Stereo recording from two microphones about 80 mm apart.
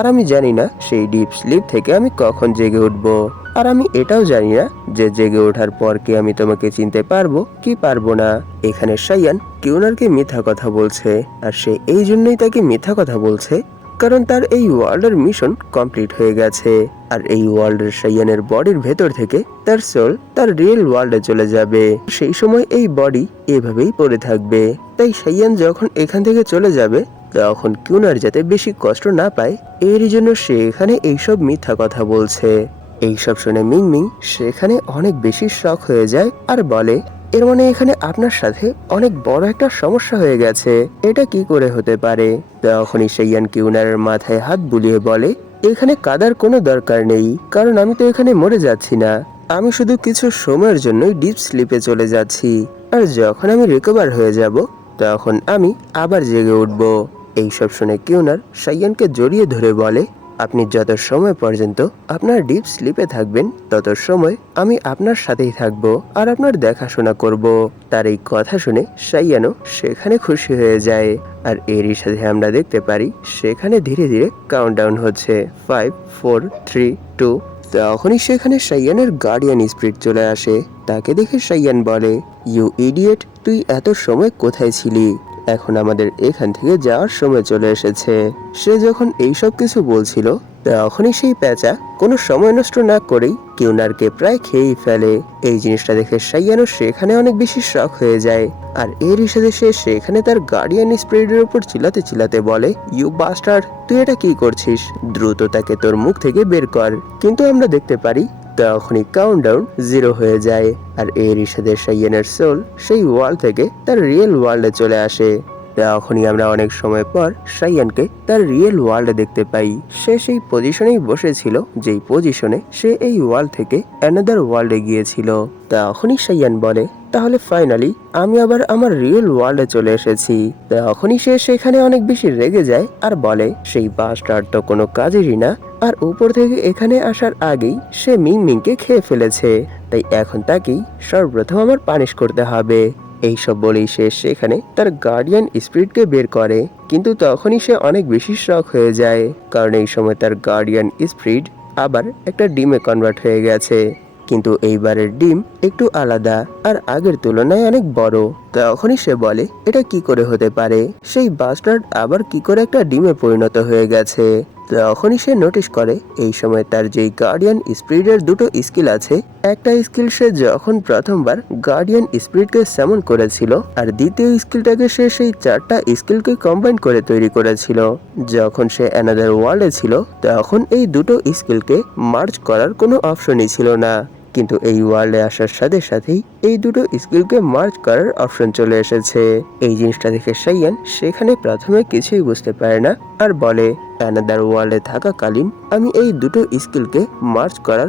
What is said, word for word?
আর আমি জানি না সেই ডিপ স্লিপ থেকে আমি কখন জেগে উঠবো। আর আমি এটাও জানি না যে জেগে ওঠার পর কি আমি তোমাকে চিনতে পারবো কি পারবো না। এখানে শায়ান কিউনারকে মিথ্যা কথা বলছে, আর সে এই জন্যই তাকে মিথ্যা কথা বলছে কারণ তার এই ওয়ার্ল্ডের মিশন কমপ্লিট হয়ে গেছে। আর এই ওয়ার্ল্ডের শায়ানের বডির ভেতর থেকে তার সোল তার রিয়েল ওয়ার্ল্ডে চলে যাবে। সেই সময় এই বডি এভাবেই পড়ে থাকবে। তাই শায়ান যখন এখান থেকে চলে যাবে তখন কিউনার যাতে বেশি কষ্ট না পায় এর জন্য সে এখানে এইসব মিথ্যা কথা বলছে। এইসব শুনে মিংমিং সেখানে অনেক বেশি শক হয়ে যায় আর বলে, এর মানে এখানে আপনার সাথে অনেক বড় একটা সমস্যা হয়ে গেছে, এটা কি করে হতে পারে? তখনই শায়ান কিউনারের মাথায় হাত বুলিয়ে বলে, এখানে কাদার কোনো দরকার নেই, কারণ আমি তো এখানে মরে যাচ্ছি না, আমি শুধু কিছু সময়ের জন্যই ডিপ স্লিপে চলে যাচ্ছি। আর যখন আমি রিকভার হয়ে যাব তখন আমি আবার জেগে উঠব। এইসব শুনে কিউনার শায়ানকে জড়িয়ে ধরে বলে, আপনি যত সময় পর্যন্ত আপনার ডিপ স্লিপে থাকবেন তত সময় আমি আপনার সাথেই থাকব আর আপনার দেখাশোনা করব। তার এই কথা শুনে শায়ানও সেখানে খুশি হয়ে যায়। আর এরই সাথে আমরা দেখতে পারি সেখানে ধীরে ধীরে কাউন্টডাউন হচ্ছে, ফাইভ ফোর থ্রি টু। তখনই সেখানে শায়ানের গার্ডিয়ান স্পিরিট চলে আসে। তাকে দেখে শায়ান বলে, ইউ ইডিয়েট, তুই এত সময় কোথায় ছিলি? এখন আমাদের এখান থেকে যাওয়ার সময় চলে এসেছে। সে যখন এইসব কিছু বলছিল তখনই সেই প্যাঁচা কোনো সময় নষ্ট না করেই কিউনারকে প্রায় খেয়েই ফেলে। এই জিনিসটা দেখে শায়ানও সেখানে অনেক বেশি শক হয়ে যায়। আর এর সাথে সে সেখানে তার গার্ডিয়ান স্পিরিটের উপর চিল্লাতে চিল্লাতে বলে, ইউ বাস্টার্ড, তুই এটা কি করছিস? দ্রুত তাকে তোর মুখ থেকে বের কর। কিন্তু আমরা দেখতে পারি তখনই কাউন্টডাউন জিরো হয়ে যায়। আর এর সাথে শায়ানের সোল সেই ওয়ার্ল্ড থেকে তার রিয়েল ওয়ার্ল্ডে চলে আসে। তখনই আমরা অনেক সময় পর শায়ানকে তার রিয়েল ওয়ার্ল্ডে দেখতে পাই। সে সেই পজিশনেই বসেছিল যেই পজিশনে সে এই ওয়ার্ল্ড থেকে অ্যানাদার ওয়ার্ল্ডে গিয়েছিল। তখনই শায়ান বলে, তাহলে ফাইনালি আমি আবার আমার রিয়েল ওয়ার্ল্ডে চলে এসেছি। তখনই সে সেখানে অনেক বেশি রেগে যায় আর বলে, সেই বাস্টার্ড তো কোনো কাজেরই না, আর উপর থেকে এখানে আসার আগেই সে মিংমিংকে খেয়ে ফেলেছে, তাই এখন তাকেই সর্বপ্রথম আমার পানিশ করতে হবে। এইসব বলেই সে সেখানে তার গার্ডিয়ান স্পিরিটকে বের করে। কিন্তু তখনই সে অনেক বেশি শক হয়ে যায়, কারণ এই সময় তার গার্ডিয়ান স্পিরিট আবার একটা ডিমে কনভার্ট হয়ে গেছে। কিন্তু এইবারের ডিম একটু আলাদা আর আগের তুলনায় অনেক বড়। তখনই সে বলে, এটা কি করে হতে পারে? সেই বাস্টার্ড আবার কি করে একটা ডিমে পরিণত হয়ে গেছে? তখনই সে নোটিস করে এই সময় তার যেই গার্ডিয়ান স্পিরিটের দুটো স্কিল আছে, একটা স্কিল সে যখন প্রথমবার গার্ডিয়ান স্পিরিটকে সামন করেছিল, আর দ্বিতীয় স্কিলটাকে সে সেই চারটা স্কিলকে কম্বাইন করে তৈরি করেছিল। যখন সে অ্যানাদার ওয়ার্ল্ডে ছিল তখন এই দুটো স্কিলকে মার্জ করার কোনো অপশনই ছিল না। কিন্তু এই ওয়ার্ল্ডে আসার সাথে সাথেই এই দুটো স্কিলকে মার্জ করার অপশন চলে এসেছে। এই জিনিসটা দেখে শায়ান সেখানে প্রথমে কিছুই বুঝতে পারে না আর বলে, অ্যানাদার ওয়ার্ল্ডে থাকাকালীন আমি এই দুটো স্কিলকে মার্জ করার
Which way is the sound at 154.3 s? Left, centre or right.
Left.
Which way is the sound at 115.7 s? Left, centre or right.
Left.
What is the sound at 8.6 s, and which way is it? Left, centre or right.
Speech, left.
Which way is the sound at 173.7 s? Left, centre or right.
Left.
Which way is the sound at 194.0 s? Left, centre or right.
Left.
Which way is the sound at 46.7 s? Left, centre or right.
Left.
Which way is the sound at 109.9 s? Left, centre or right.
Left.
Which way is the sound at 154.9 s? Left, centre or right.
Left.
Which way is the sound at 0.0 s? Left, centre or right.
Left.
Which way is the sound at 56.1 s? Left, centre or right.
Left.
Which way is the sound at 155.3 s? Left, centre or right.
Left.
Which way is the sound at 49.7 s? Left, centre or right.
Left.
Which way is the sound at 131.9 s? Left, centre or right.
Left.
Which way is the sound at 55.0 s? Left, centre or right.
Left.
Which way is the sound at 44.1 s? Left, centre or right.
Left.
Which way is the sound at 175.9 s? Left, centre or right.
Left.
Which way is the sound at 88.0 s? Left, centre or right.
Left.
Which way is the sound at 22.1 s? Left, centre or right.
Left.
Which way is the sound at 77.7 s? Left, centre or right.
Left.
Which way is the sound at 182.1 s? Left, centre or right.
Left.